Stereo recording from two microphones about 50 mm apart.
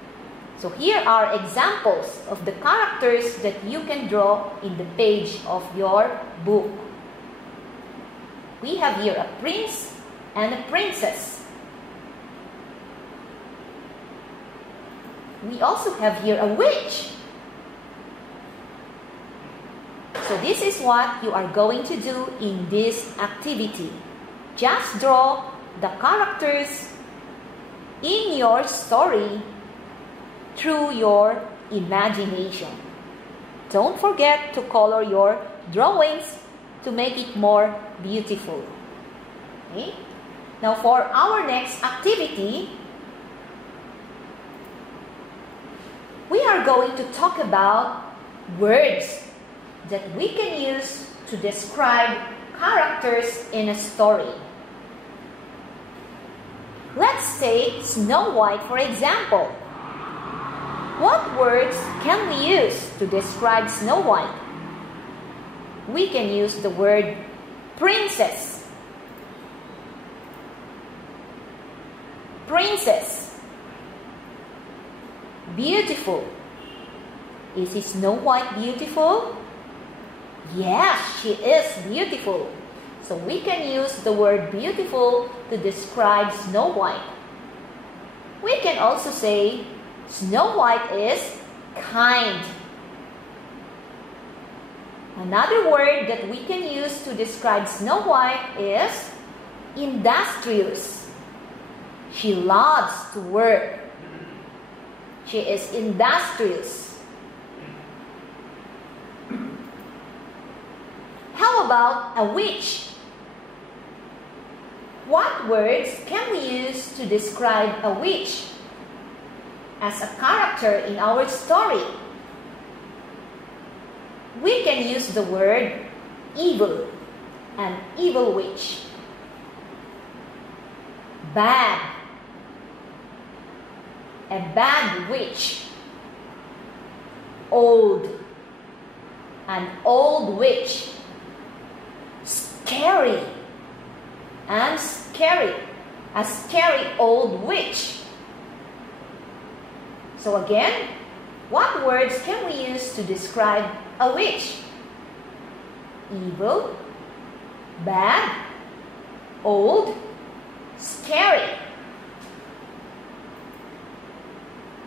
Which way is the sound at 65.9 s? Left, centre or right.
Left.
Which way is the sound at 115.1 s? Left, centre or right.
Left.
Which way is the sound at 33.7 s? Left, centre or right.
Left.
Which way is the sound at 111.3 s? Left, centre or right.
Left.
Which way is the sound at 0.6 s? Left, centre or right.
Left.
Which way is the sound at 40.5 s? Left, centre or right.
Left.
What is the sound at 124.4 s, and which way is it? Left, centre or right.
A woman's voice, left.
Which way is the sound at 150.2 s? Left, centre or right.
Left.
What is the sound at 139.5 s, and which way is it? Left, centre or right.
A woman's voice, left.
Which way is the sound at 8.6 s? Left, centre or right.
Left.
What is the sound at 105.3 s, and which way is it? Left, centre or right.
A woman's voice, left.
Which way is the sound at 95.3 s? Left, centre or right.
Left.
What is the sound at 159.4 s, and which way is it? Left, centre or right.
A woman's voice, left.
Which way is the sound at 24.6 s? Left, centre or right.
Left.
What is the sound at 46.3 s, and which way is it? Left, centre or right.
A woman's voice, left.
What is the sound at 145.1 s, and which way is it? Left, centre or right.
A woman's voice, left.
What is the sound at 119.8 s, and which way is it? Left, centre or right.
A woman's voice, left.